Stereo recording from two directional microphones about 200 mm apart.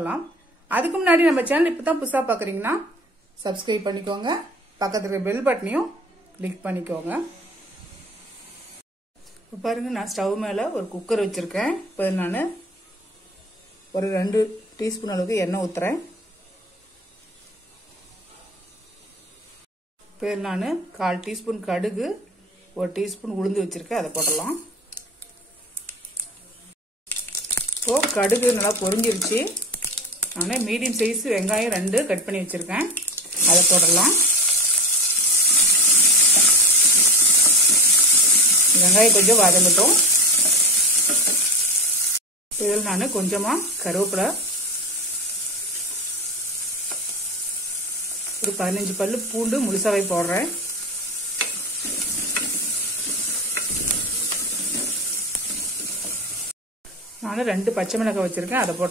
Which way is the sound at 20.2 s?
Centre (ahead or behind).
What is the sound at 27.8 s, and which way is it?
Speech, 5° left (ahead or behind).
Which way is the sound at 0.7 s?
10° right (ahead or behind).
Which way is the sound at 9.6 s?
Centre (ahead or behind).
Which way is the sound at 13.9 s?
20° left (ahead or behind).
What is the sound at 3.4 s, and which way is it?
A woman's voice, 25° right (ahead or behind).